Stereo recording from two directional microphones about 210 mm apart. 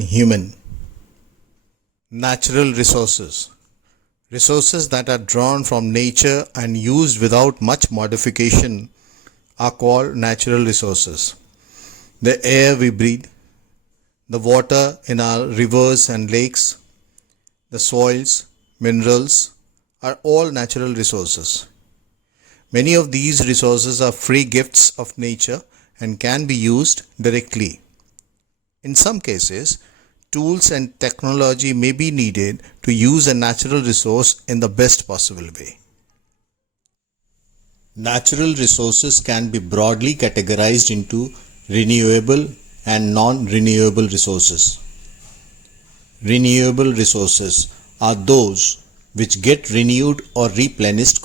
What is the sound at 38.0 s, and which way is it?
Speech, 30° right (ahead or behind).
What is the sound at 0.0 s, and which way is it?
A man's voice, 35° right (ahead or behind).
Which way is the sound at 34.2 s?
50° right (ahead or behind).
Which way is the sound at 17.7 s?
50° right (ahead or behind).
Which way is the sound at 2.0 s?
50° right (ahead or behind).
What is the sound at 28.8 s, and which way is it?
A man's voice, 50° right (ahead or behind).